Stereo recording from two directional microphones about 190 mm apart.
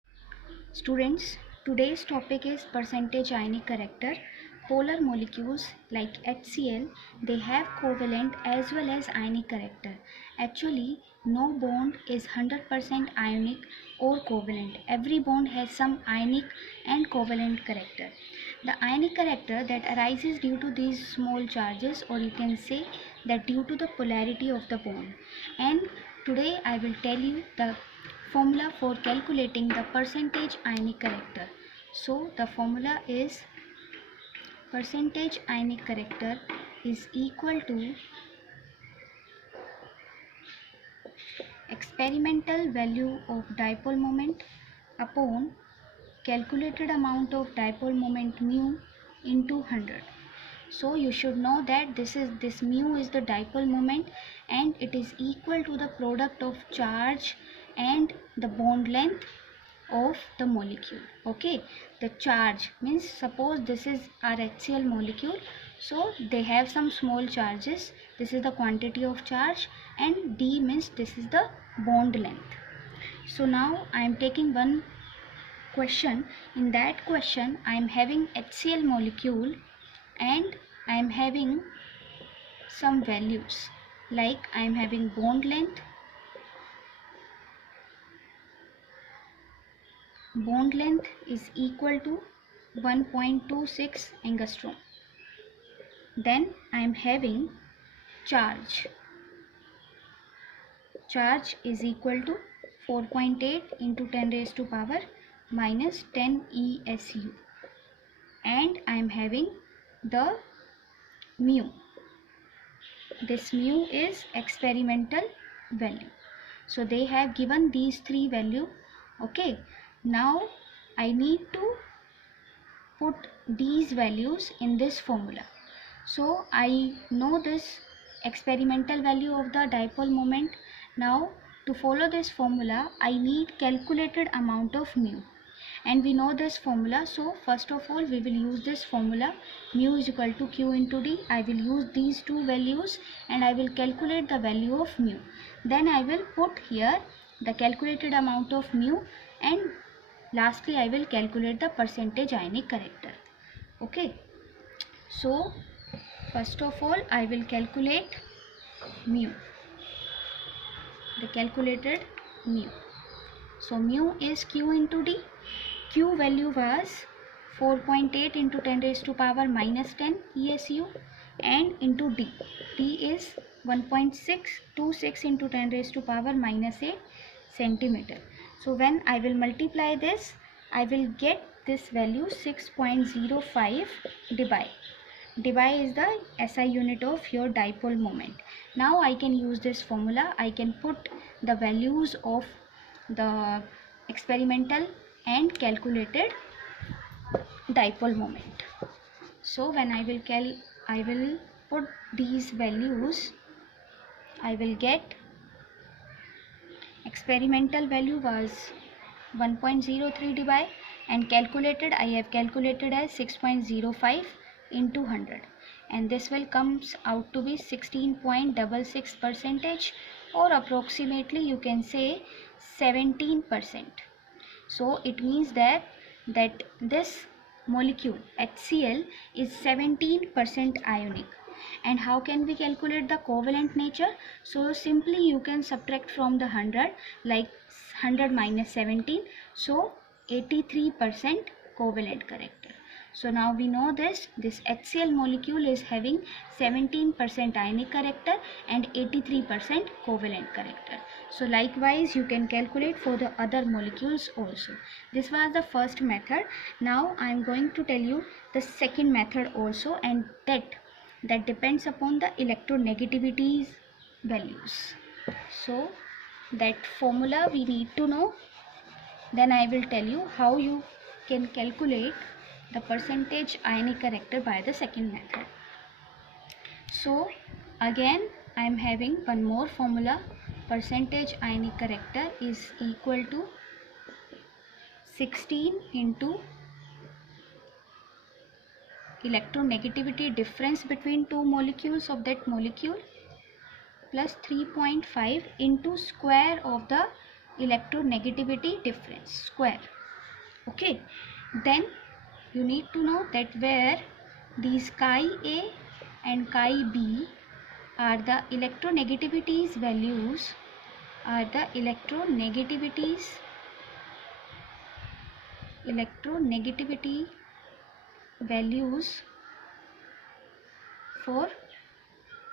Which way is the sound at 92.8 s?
85° left.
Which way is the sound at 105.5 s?
90° left.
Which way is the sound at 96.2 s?
90° left.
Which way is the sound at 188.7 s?
80° left.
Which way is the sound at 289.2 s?
90° left.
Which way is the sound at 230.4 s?
85° left.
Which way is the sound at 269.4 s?
90° left.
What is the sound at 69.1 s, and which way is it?
A woman's voice, 80° left.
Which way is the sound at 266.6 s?
90° left.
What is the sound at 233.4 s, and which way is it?
A woman's voice, 90° left.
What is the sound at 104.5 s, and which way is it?
Speech, 75° left (ahead or behind).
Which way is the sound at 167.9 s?
85° left.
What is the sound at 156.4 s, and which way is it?
A woman's voice, 90° left.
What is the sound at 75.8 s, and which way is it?
A woman's voice, 75° left (ahead or behind).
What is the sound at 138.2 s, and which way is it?
A woman's voice, 80° left.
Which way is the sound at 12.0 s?
80° left.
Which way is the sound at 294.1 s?
90° left.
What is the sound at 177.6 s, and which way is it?
Speech, 90° left.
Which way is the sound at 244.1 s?
80° left.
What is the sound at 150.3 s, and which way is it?
Speech, 90° left.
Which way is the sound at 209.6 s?
85° left.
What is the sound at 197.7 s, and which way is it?
A woman's voice, 90° left.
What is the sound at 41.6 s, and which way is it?
A child's voice, 85° left.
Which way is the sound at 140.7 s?
75° left (ahead or behind).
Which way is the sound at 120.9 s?
80° left.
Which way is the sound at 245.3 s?
90° left.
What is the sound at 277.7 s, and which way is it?
A woman's voice, 90° left.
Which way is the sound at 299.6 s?
75° left (ahead or behind).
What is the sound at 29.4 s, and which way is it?
Speech, 90° left.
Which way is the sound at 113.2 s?
90° left.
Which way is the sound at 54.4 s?
90° left.